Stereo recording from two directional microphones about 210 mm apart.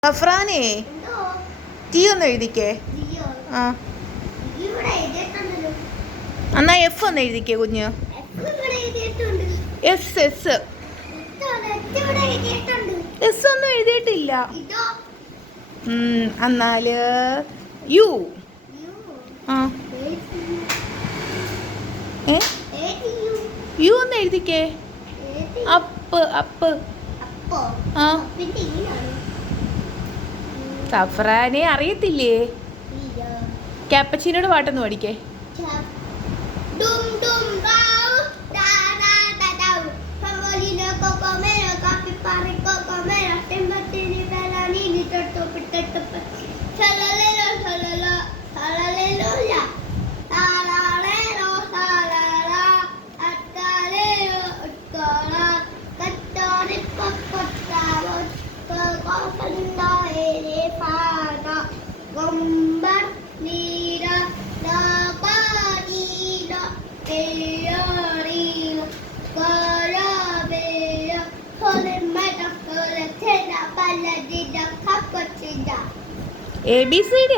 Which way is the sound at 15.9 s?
5° left (ahead or behind).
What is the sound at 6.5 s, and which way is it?
A woman's voice, centre (ahead or behind).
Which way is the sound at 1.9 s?
15° right (ahead or behind).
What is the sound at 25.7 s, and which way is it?
A woman's voice, 5° right (ahead or behind).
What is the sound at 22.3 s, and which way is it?
A child's voice, 15° left (ahead or behind).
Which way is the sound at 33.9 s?
5° right (ahead or behind).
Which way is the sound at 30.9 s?
Centre (ahead or behind).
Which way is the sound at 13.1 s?
10° left (ahead or behind).